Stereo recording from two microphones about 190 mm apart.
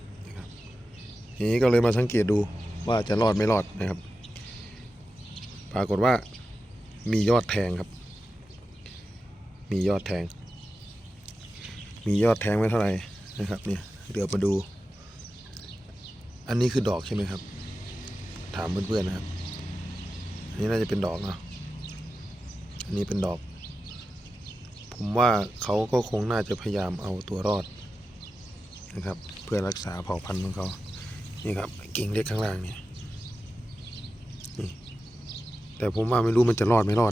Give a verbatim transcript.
นะครับทีนี้ก็เลยมาสังเกตดูว่าจะรอดไม่รอดนะครับปรากฏว่ามียอดแทงครับมียอดแทงมียอดแทงไม่เท่าไหร่นะครับเนี่ยเดี๋ยวมาดูอันนี้คือดอกใช่ไหมครับถามเพื่อนๆนะครับอันนี้น่าจะเป็นดอกเนาะอันนี้เป็นดอกผมว่าเขาก็คงน่าจะพยายามเอาตัวรอดนะครับเพื่อรักษาเผ่าพันธุ์ของเขานี่ครับกิ่งเล็กข้างล่างเนี่ยนี่แต่ผมว่าไม่รู้มันจะรอดไม่รอด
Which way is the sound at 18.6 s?
5° right (ahead or behind).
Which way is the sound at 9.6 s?
Centre (ahead or behind).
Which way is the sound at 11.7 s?
10° left (ahead or behind).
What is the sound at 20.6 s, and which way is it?
Speech, centre (ahead or behind).